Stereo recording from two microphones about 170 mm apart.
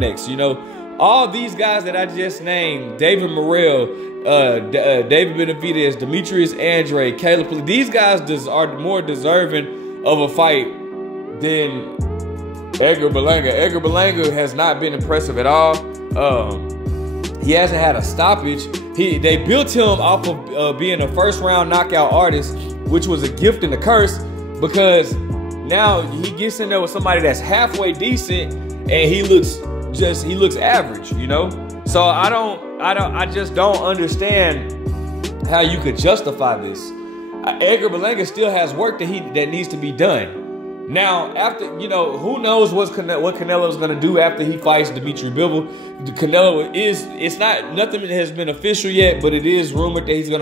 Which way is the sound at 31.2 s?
10° left (ahead or behind).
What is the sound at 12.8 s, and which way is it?
Speech, 25° right (ahead or behind).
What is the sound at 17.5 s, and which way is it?
Speech, 20° right (ahead or behind).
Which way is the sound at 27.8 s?
30° right (ahead or behind).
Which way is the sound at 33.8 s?
20° right (ahead or behind).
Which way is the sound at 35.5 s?
30° right (ahead or behind).